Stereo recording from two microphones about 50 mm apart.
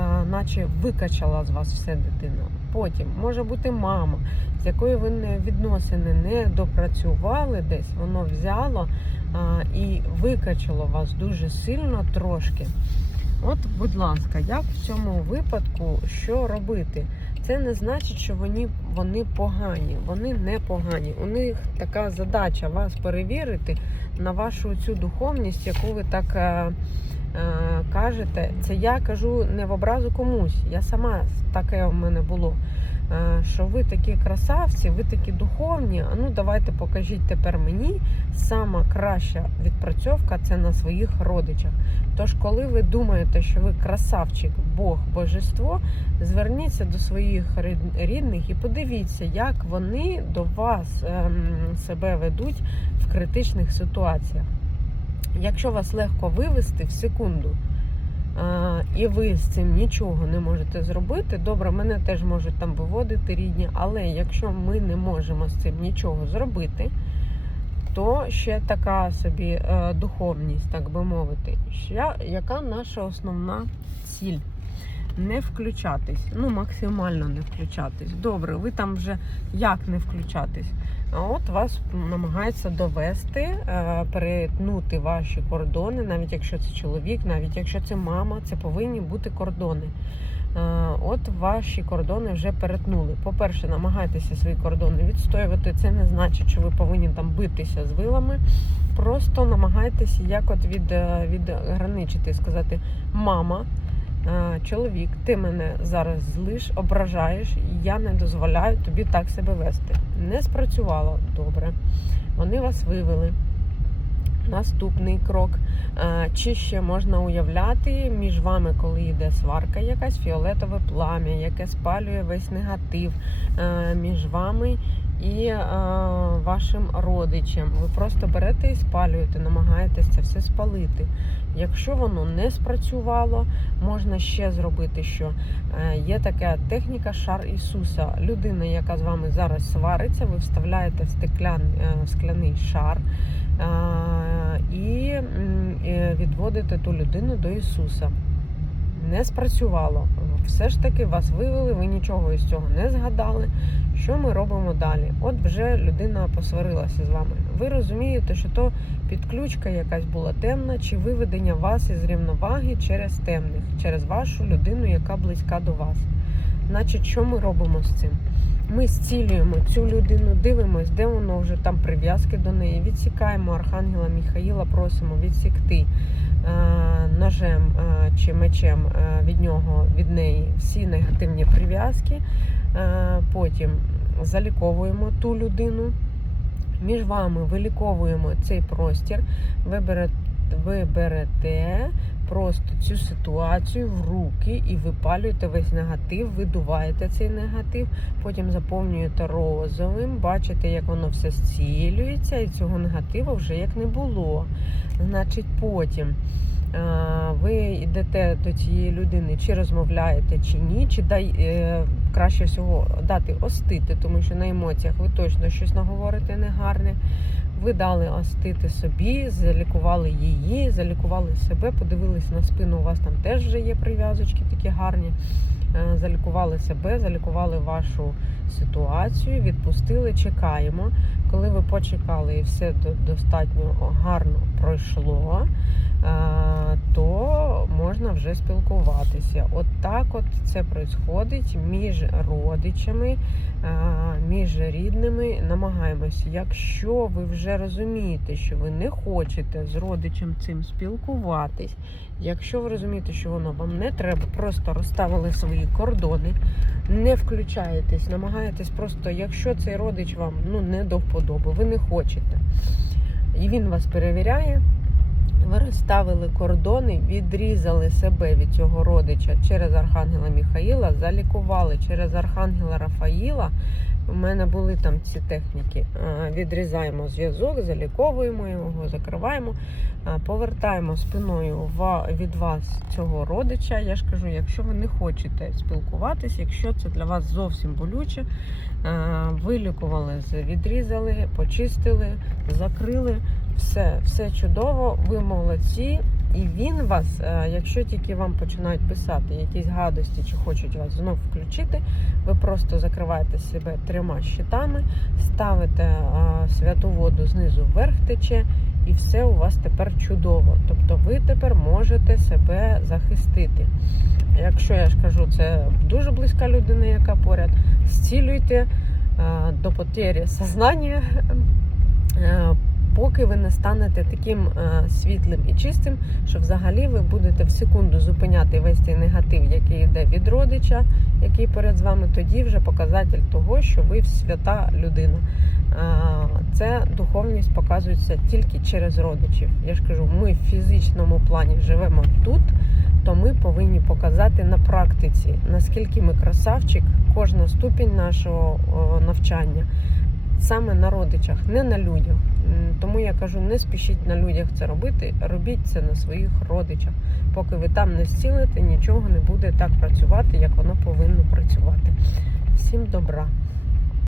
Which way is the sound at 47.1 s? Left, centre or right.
Right.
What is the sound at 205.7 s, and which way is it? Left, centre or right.
Speech, right.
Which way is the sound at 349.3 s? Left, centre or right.
Right.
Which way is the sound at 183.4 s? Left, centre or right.
Right.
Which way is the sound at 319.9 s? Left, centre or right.
Right.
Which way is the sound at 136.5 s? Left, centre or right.
Right.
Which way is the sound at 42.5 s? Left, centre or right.
Right.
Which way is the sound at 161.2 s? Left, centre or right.
Right.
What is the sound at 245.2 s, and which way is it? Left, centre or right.
Speech, right.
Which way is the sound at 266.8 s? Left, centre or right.
Right.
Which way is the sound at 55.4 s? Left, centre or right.
Right.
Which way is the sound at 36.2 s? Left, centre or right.
Right.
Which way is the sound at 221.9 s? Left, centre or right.
Left.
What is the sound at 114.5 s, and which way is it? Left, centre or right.
Speech, right.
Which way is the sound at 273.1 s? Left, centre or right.
Right.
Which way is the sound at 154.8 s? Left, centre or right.
Right.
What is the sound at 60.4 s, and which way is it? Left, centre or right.
Speech, right.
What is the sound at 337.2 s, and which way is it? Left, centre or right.
Speech, right.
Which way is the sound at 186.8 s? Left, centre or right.
Right.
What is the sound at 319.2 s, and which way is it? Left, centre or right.
Vehicle, right.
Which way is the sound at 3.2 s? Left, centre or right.
Right.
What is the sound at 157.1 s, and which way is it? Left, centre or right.
Speech, centre.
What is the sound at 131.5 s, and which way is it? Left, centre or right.
Speech, right.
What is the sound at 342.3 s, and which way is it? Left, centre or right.
Speech, left.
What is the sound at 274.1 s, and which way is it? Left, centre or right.
Speech, right.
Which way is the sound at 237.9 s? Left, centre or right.
Right.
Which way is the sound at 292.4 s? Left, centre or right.
Left.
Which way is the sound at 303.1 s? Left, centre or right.
Right.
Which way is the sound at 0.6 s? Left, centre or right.
Right.